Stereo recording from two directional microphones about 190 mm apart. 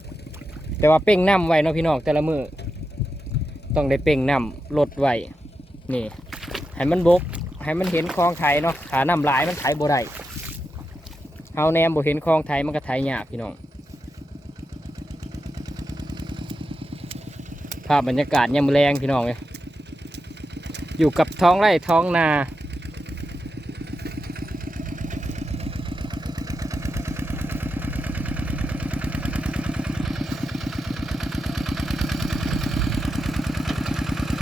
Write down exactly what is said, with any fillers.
แต่ว่าเป่งน้ำไว้เนาะพี่น้องแต่ละมือต้องได้เป่งน้ำลดไว้นี่ให้มันบกให้มันเห็นคลองไถเนาะขาน้ำหลายมันไถบ่ได้เฮาแนมบ่เห็นคลองไถมันก็ไถยากพี่น้องภาพบรรยากาศยามมื้อแลงพี่น้องเลยอยู่กับท้องไร่ท้องนา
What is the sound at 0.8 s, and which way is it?
Speech, 10° left (ahead or behind).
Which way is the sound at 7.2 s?
5° right (ahead or behind).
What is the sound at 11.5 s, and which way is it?
Speech, 10° left (ahead or behind).